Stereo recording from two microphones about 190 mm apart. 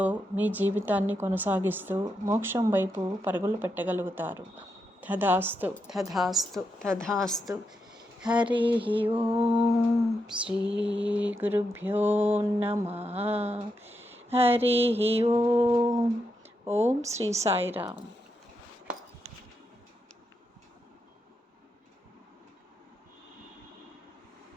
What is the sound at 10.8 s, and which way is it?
A woman's voice, 5° right (ahead or behind).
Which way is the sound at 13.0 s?
35° right (ahead or behind).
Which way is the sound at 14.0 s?
10° right (ahead or behind).